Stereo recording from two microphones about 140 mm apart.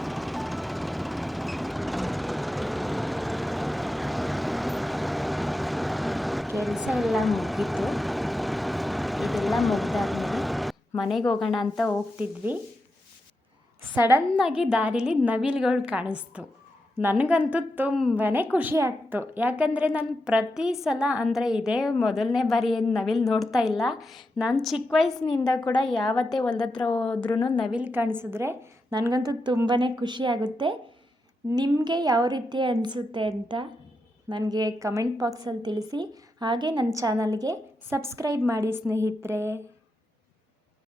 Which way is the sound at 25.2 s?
30° left (ahead or behind).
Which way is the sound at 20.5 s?
5° right (ahead or behind).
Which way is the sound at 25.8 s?
Centre (ahead or behind).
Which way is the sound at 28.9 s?
30° right (ahead or behind).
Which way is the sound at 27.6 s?
10° right (ahead or behind).